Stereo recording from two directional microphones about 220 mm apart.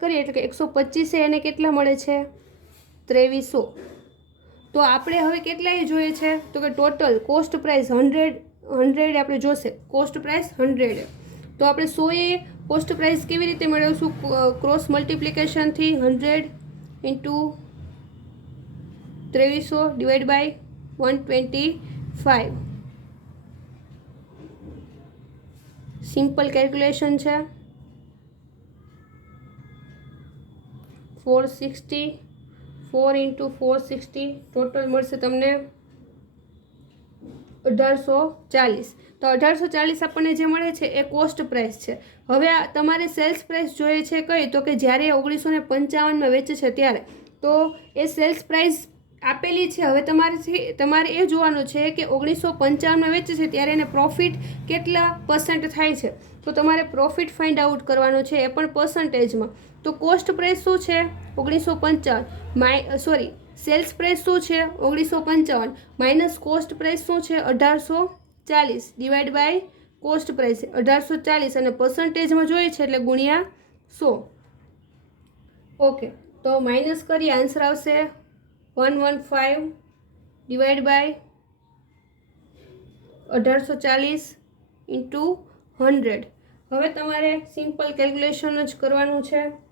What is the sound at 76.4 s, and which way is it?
A woman's voice, 35° right (ahead or behind).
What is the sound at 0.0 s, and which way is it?
A woman's voice, 35° right (ahead or behind).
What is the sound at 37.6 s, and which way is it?
A woman's voice, 30° right (ahead or behind).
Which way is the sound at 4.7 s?
35° right (ahead or behind).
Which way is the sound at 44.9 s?
40° right (ahead or behind).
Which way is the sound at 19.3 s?
35° right (ahead or behind).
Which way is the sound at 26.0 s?
40° right (ahead or behind).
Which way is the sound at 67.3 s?
45° right (ahead or behind).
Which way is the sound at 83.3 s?
35° right (ahead or behind).